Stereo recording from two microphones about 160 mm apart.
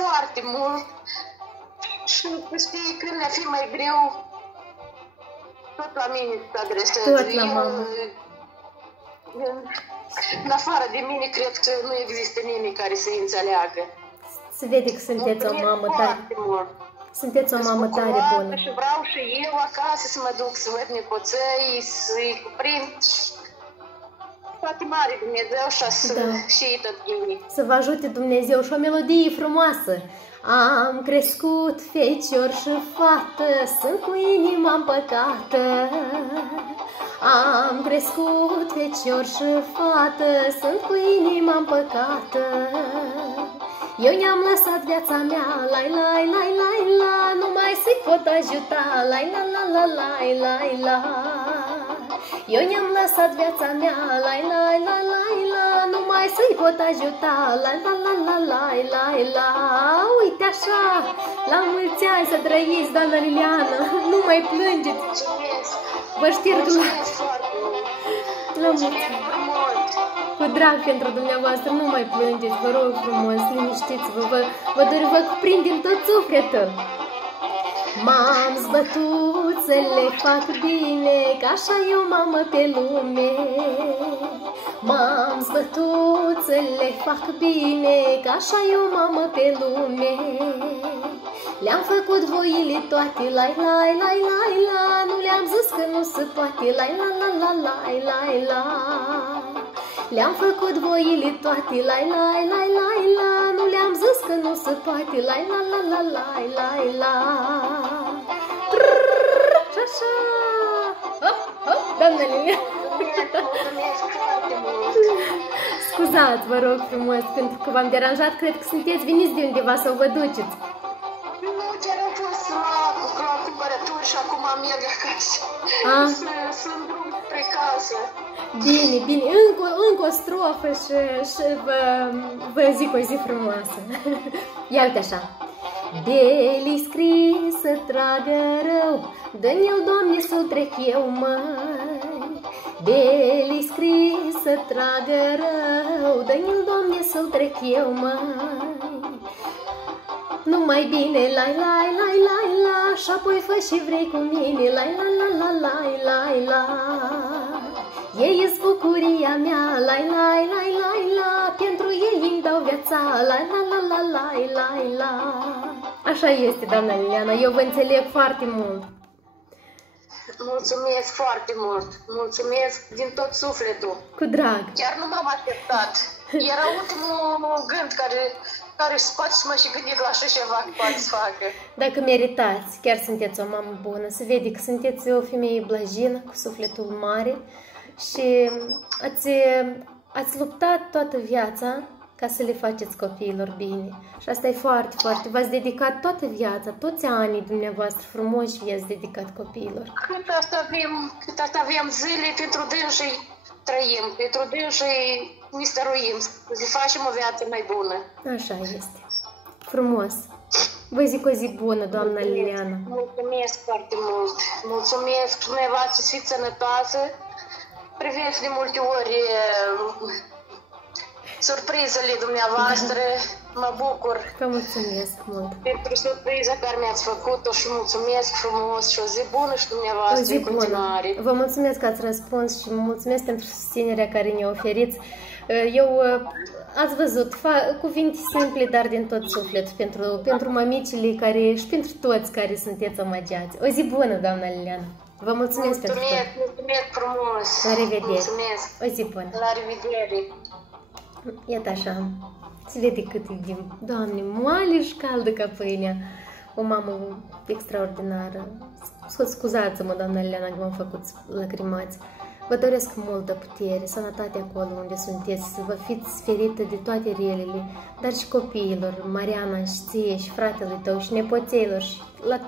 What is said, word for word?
foarte mult și că știi, când mi-a fi mai greu, tot la mine se adresează. Tot la mamă. În afară de mine, cred că nu există nimeni care să-i înțeleagă. Se vede că sunteți o mamă tare. Sunteți o mamă tare bună. Și vreau și eu acasă să mă duc să văd nepoței, să-i cuprind. Toate mare Dumnezeu și da. Și tot bine. Să vă ajute Dumnezeu și o melodie frumoasă. Am crescut fecior și fată, sunt cu inima împăcată. Am crescut fecior și fată, sunt cu inima împăcată. Eu i-am lăsat viața mea, lai lai lai lai la, numai să-i pot ajuta, lai la la la lai lai la. Eu i-am lăsat viața mea, lai lai lai lai la, numai să-i pot ajuta, lai la la la lai lai la. Uite așa, la mulți ani să trăiți, doamna Liliana, nu mai plângeți. Vă șterg la... la mulți ani. Cu drag pentru dumneavoastră, nu mai plângeți, vă rog frumos, liniștiți-vă, vă, vă, vă cuprind din tot sufletul. M-am zbătut să le fac bine, că așa e o mamă pe lume. M-am zbătut să le fac bine, că așa e o mamă pe lume. Le-am făcut voile toate, lai, lai, lai, lai, la, nu le-am zis că nu se poate, lai, la, la, la, lai, lai, la. Le-am făcut voile toate, lai, lai, lai, lai, la, nu le-am zis că nu se poate, lai, la, la, la, lai, lai, la. Și așa! Hop, hop, doamna Liliana! Scuzați, vă rog frumos, pentru că v-am deranjat, cred că sunteți veniți de undeva sau vă duceți. Nu, chiar am fost la cumpărături și acum merg acasă. Sunt drum spre casă. Bine, bine, încă, încă o strofă și, și vă, vă zic o zi frumoasă. Ia uite așa. De-li scris să tragă rău, dă-mi el, Doamne, să-l trec eu, măi. De-li scris să tragă rău, dă-mi el, Doamne, să-l trec eu, măi. Numai bine, lai, lai, lai, lai, la, și apoi fă și vrei cu mine, lai, la, la, la, lai, lai, la. Ei-s bucuria mea, lai, lai, lai, lai, la, pentru ei îmi dau viața, lai, la, la, la, lai, lai, la. Așa este, doamna Liliana, eu vă înțeleg foarte mult. Mulțumesc foarte mult, mulțumesc din tot sufletul. Cu drag. Chiar nu m-am așteptat. Era ultimul gând care, care își poate să mă și gândit la așa ceva că poate să facă. Dacă meritați, chiar sunteți o mamă bună, se vede că sunteți o femeie blajină, cu sufletul mare și ați, ați luptat toată viața ca să le faceți copiilor bine. Și asta e foarte, foarte. V-ați dedicat toată viața, toți anii dumneavoastră frumoși vi-ați dedicat copiilor. Cât asta avem, cât asta avem zile, pentru dânsii trăim, pentru dânsii ne stăruim, să facem o viață mai bună. Așa este. Frumos. Vă zic o zi bună, doamna mulțumesc, Liliana. Mulțumesc foarte mult. Mulțumesc dumneavoastră să fiți sănătoasă. Priviți de multe ori surprizele dumneavoastră, mă bucur. Vă mulțumesc mult. Pentru surpriza care mi-ați făcut-o și mulțumesc frumos și o zi bună și dumneavoastră o zi în continuare. Bună. Vă mulțumesc că ați răspuns și mulțumesc pentru susținerea care ne oferiți. Eu, ați văzut, cuvinte simple, dar din tot suflet, pentru, pentru mamicile care, și pentru toți care sunteți omagiați. O zi bună, doamna Liliana. Vă mulțumesc, mulțumesc pentru tot. Mulțumesc frumos. La revedere. Mulțumesc. O zi bună. La revedere. Iată așa, se vede cât e din, Doamne, moale și caldă ca pâinea. O mamă extraordinară. Scuzați-mă, doamna Liliana, că m-am făcut lacrimați. Vă doresc multă putere, sănătate acolo unde sunteți, să vă fiți ferită de toate relele, dar și copiilor, Mariana și ție și fratele tău și nepoțeilor și la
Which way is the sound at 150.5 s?
15° left (ahead or behind).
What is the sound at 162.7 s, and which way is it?
A woman's voice, 15° left (ahead or behind).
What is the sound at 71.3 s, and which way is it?
Music, 15° left (ahead or behind).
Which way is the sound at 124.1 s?
15° right (ahead or behind).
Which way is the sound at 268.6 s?
15° left (ahead or behind).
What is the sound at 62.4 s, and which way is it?
Speech, 35° right (ahead or behind).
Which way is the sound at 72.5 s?
35° right (ahead or behind).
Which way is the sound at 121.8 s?
20° right (ahead or behind).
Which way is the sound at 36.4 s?
35° right (ahead or behind).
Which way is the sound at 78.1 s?
15° left (ahead or behind).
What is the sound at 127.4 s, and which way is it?
Music, 15° right (ahead or behind).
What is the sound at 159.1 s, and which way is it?
Child singing, 20° left (ahead or behind).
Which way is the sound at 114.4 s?
30° right (ahead or behind).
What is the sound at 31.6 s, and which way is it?
A woman's voice, 20° left (ahead or behind).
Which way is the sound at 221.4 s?
20° right (ahead or behind).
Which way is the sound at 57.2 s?
15° left (ahead or behind).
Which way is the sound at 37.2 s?
15° left (ahead or behind).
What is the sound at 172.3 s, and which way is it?
A woman's voice, 10° left (ahead or behind).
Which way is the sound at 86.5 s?
15° left (ahead or behind).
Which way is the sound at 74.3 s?
15° left (ahead or behind).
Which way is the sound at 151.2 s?
20° left (ahead or behind).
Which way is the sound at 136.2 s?
15° left (ahead or behind).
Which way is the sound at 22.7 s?
15° right (ahead or behind).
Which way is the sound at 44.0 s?
20° left (ahead or behind).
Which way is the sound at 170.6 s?
15° right (ahead or behind).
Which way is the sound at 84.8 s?
15° left (ahead or behind).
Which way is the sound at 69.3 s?
35° right (ahead or behind).